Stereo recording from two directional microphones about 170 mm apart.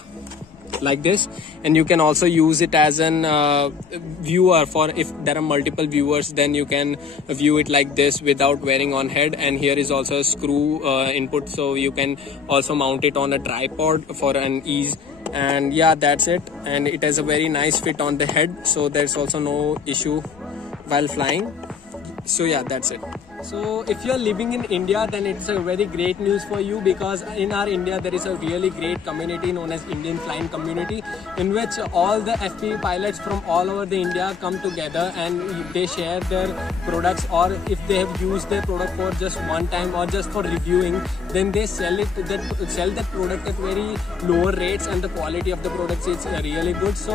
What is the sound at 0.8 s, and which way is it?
Speech, 30° right (ahead or behind).